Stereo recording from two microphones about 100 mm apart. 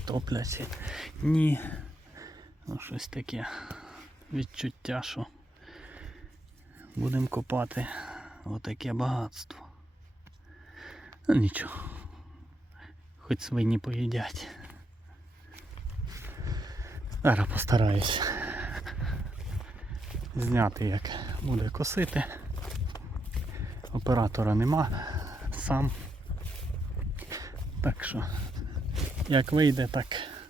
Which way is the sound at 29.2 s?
55° right (ahead or behind).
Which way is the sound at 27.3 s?
30° right (ahead or behind).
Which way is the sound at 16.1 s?
40° right (ahead or behind).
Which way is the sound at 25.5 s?
15° right (ahead or behind).